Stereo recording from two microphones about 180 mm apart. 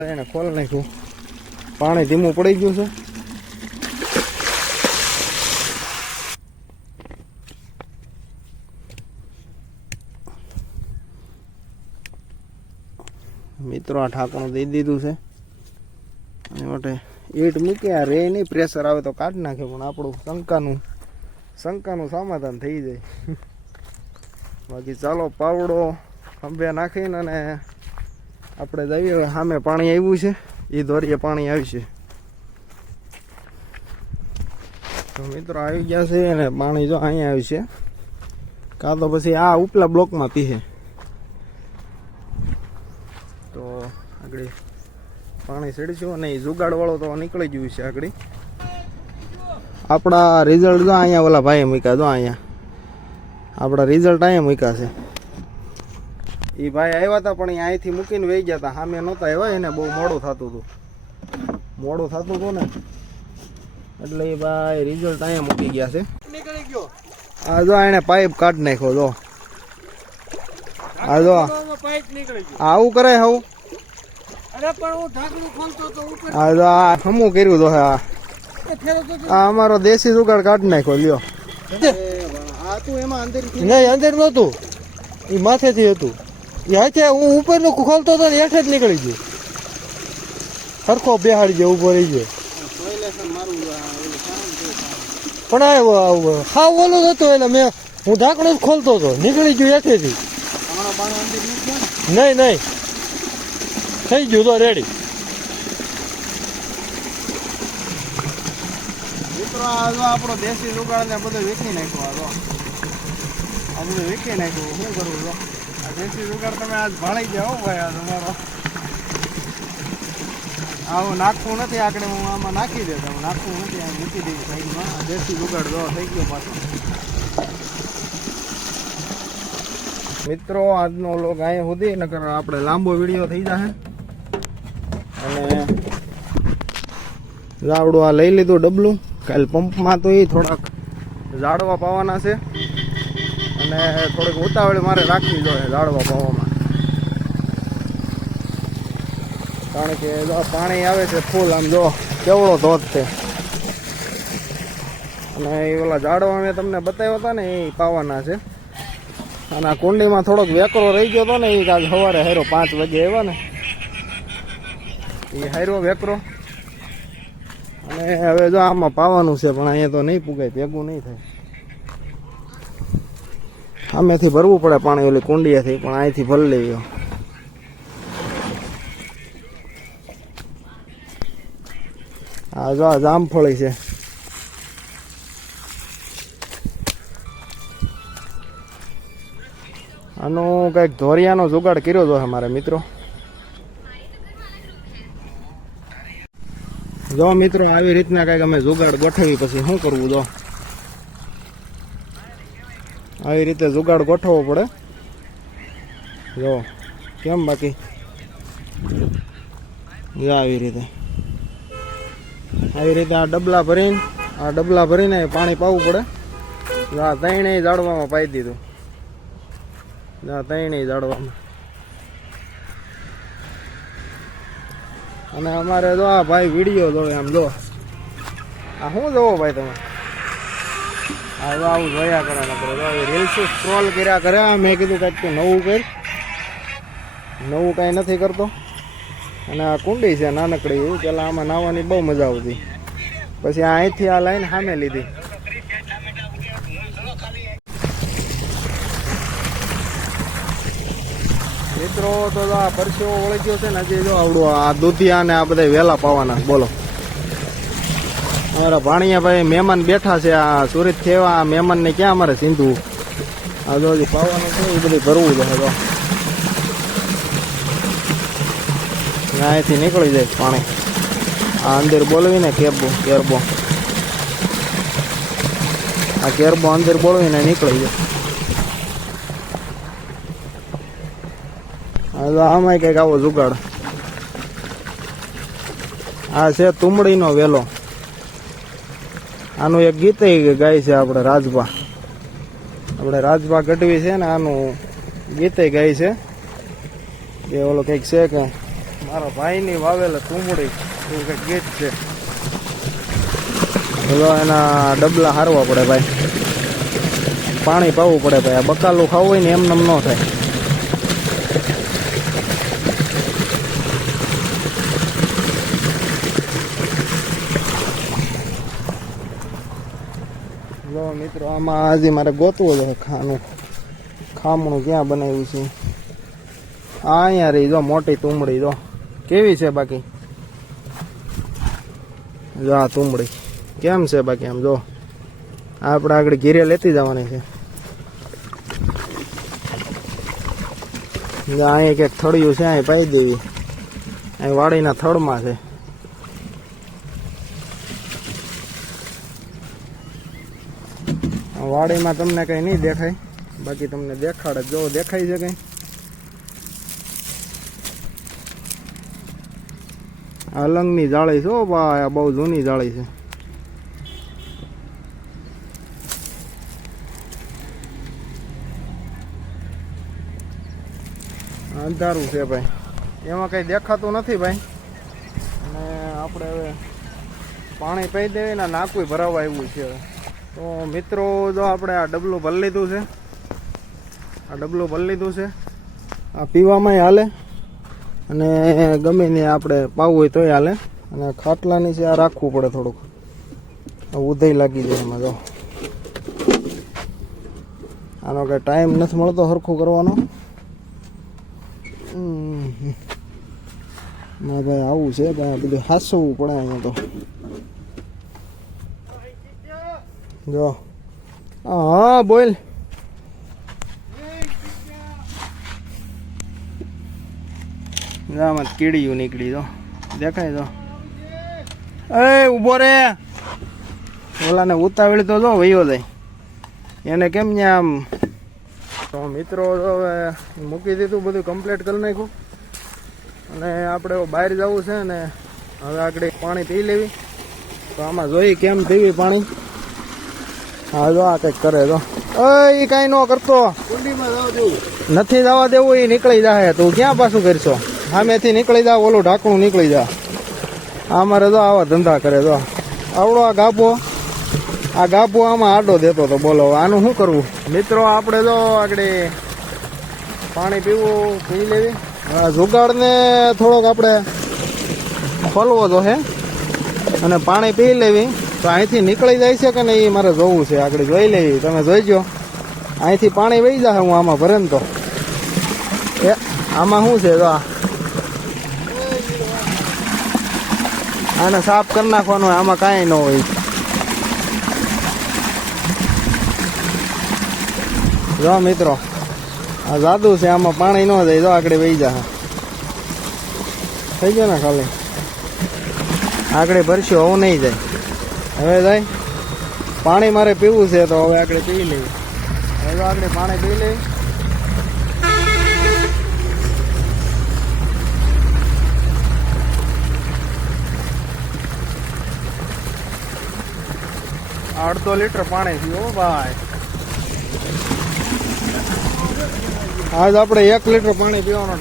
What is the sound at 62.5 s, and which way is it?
Speech, 45° right (ahead or behind).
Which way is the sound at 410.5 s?
25° left (ahead or behind).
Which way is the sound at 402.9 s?
45° left (ahead or behind).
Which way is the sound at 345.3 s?
10° right (ahead or behind).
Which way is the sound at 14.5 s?
Centre (ahead or behind).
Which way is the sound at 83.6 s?
15° right (ahead or behind).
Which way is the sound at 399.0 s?
25° left (ahead or behind).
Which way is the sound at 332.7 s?
10° right (ahead or behind).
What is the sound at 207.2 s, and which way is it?
Speech, 35° left (ahead or behind).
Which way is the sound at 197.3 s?
60° left (ahead or behind).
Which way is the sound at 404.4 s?
50° left (ahead or behind).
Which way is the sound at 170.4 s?
35° left (ahead or behind).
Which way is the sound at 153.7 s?
60° left (ahead or behind).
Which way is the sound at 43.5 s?
15° right (ahead or behind).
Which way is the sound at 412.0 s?
5° right (ahead or behind).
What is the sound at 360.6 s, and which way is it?
Speech, 5° left (ahead or behind).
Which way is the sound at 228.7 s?
5° left (ahead or behind).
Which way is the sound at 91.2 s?
15° right (ahead or behind).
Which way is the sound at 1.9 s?
10° left (ahead or behind).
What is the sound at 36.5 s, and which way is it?
Speech, 30° left (ahead or behind).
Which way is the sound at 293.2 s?
10° right (ahead or behind).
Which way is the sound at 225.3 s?
25° left (ahead or behind).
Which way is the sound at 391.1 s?
25° left (ahead or behind).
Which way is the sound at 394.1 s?
25° left (ahead or behind).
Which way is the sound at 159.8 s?
20° right (ahead or behind).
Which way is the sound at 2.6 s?
10° right (ahead or behind).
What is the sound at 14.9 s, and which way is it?
Speech, 20° left (ahead or behind).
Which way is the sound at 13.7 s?
Centre (ahead or behind).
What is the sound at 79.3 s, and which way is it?
Speech, 15° left (ahead or behind).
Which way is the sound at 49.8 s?
15° left (ahead or behind).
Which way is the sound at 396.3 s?
35° left (ahead or behind).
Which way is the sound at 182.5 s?
Centre (ahead or behind).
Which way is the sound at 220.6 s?
20° left (ahead or behind).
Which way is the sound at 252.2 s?
15° right (ahead or behind).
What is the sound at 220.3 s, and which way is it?
Speech, 10° left (ahead or behind).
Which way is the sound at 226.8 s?
35° left (ahead or behind).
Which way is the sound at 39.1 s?
10° left (ahead or behind).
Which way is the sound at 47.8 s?
5° right (ahead or behind).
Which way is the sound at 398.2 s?
5° left (ahead or behind).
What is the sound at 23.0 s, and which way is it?
Speech, 15° right (ahead or behind).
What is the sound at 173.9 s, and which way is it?
Speech, 30° left (ahead or behind).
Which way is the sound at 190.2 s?
Centre (ahead or behind).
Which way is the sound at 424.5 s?
20° left (ahead or behind).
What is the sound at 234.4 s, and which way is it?
Speech, 45° left (ahead or behind).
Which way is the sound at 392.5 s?
20° left (ahead or behind).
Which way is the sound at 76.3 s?
Centre (ahead or behind).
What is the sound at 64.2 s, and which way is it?
Speech, 30° right (ahead or behind).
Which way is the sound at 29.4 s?
5° right (ahead or behind).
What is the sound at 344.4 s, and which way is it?
Speech, centre (ahead or behind).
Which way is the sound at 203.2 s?
35° left (ahead or behind).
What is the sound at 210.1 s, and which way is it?
Speech, 45° left (ahead or behind).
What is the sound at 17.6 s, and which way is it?
Speech, 5° left (ahead or behind).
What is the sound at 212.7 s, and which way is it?
Speech, 45° left (ahead or behind).